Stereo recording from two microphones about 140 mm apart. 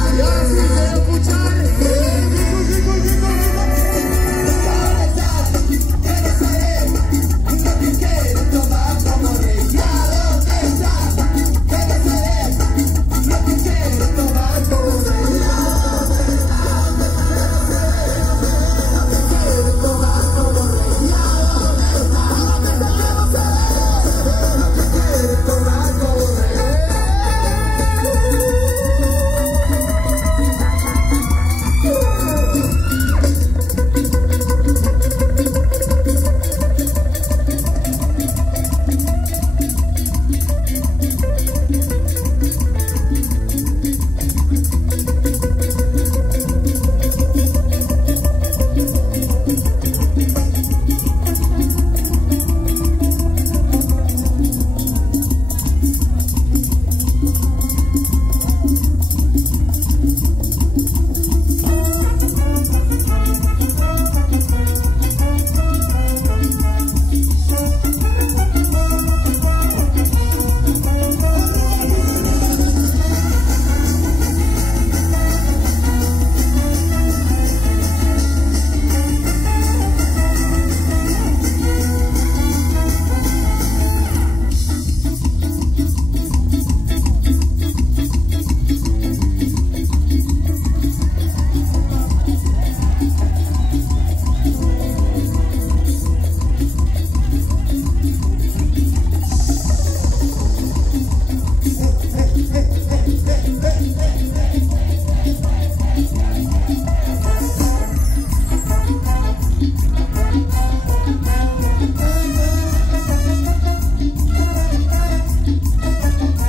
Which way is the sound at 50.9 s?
15° right (ahead or behind).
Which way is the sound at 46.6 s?
5° right (ahead or behind).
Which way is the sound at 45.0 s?
Centre (ahead or behind).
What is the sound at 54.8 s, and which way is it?
Music, 35° right (ahead or behind).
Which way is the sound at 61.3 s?
35° right (ahead or behind).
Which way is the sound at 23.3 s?
35° left (ahead or behind).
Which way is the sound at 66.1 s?
50° right (ahead or behind).